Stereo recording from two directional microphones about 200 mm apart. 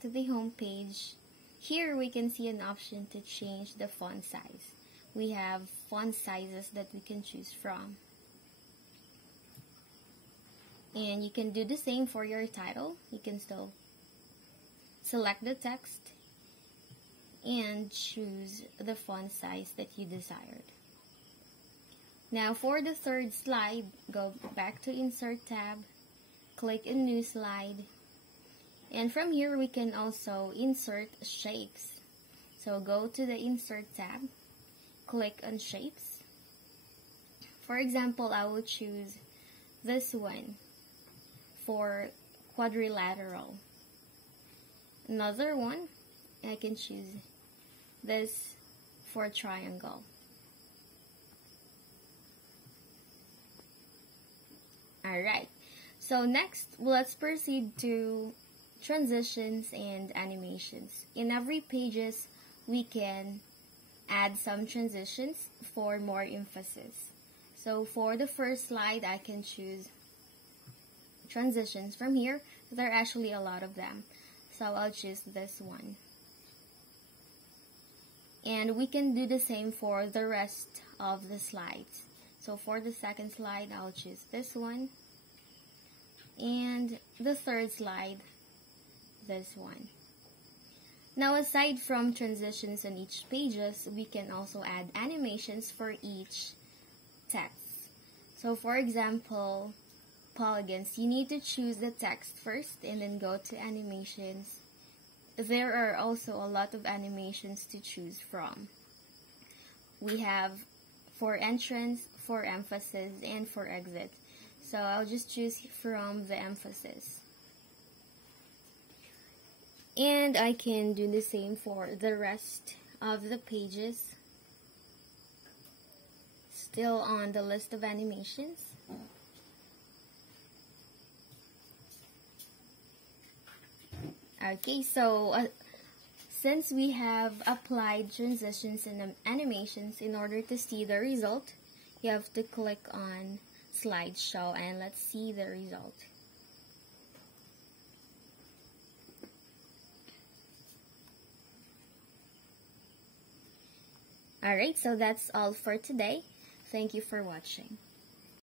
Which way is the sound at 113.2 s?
55° right (ahead or behind).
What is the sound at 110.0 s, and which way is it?
A woman's voice, 60° right (ahead or behind).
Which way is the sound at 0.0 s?
50° right (ahead or behind).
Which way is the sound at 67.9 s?
55° right (ahead or behind).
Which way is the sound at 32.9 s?
55° right (ahead or behind).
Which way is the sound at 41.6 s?
55° right (ahead or behind).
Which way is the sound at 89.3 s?
50° right (ahead or behind).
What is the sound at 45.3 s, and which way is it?
A woman's voice, 55° right (ahead or behind).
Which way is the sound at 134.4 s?
60° right (ahead or behind).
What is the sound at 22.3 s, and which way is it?
A woman's voice, 55° right (ahead or behind).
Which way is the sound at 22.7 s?
55° right (ahead or behind).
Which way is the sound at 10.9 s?
55° right (ahead or behind).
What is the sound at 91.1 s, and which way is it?
A woman's voice, 55° right (ahead or behind).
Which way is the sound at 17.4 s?
55° right (ahead or behind).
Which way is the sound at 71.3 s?
55° right (ahead or behind).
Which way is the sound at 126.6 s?
55° right (ahead or behind).